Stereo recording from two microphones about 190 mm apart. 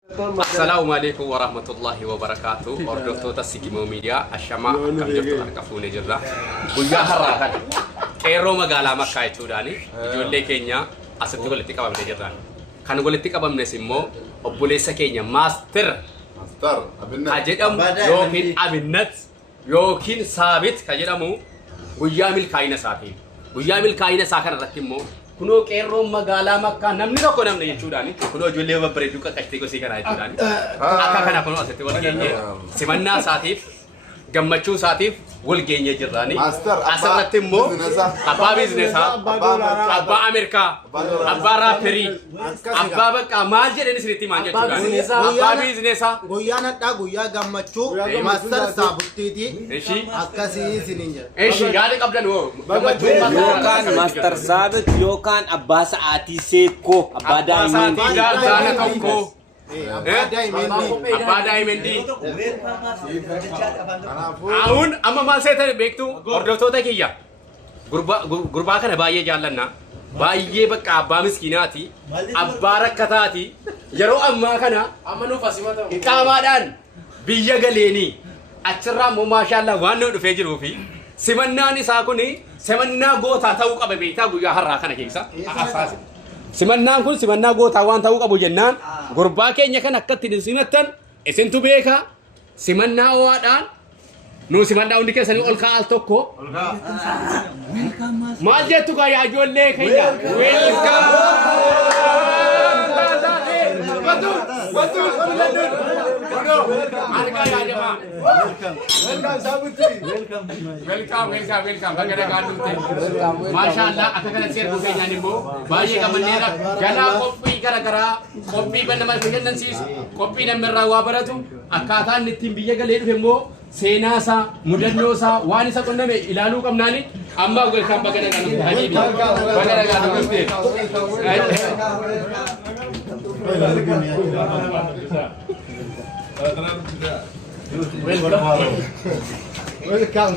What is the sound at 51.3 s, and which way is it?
A man's voice, 5° left (ahead or behind).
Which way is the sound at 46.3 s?
5° right (ahead or behind).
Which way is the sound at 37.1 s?
5° left (ahead or behind).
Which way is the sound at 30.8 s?
10° right (ahead or behind).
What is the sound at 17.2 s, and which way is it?
A man's voice, 10° left (ahead or behind).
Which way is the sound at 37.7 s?
20° right (ahead or behind).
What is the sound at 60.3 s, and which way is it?
Speech, 5° right (ahead or behind).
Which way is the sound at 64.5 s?
15° left (ahead or behind).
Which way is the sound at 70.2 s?
10° left (ahead or behind).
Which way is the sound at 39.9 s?
10° left (ahead or behind).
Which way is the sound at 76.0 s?
5° left (ahead or behind).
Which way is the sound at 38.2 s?
Centre (ahead or behind).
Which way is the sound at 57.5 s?
10° left (ahead or behind).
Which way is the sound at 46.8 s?
5° right (ahead or behind).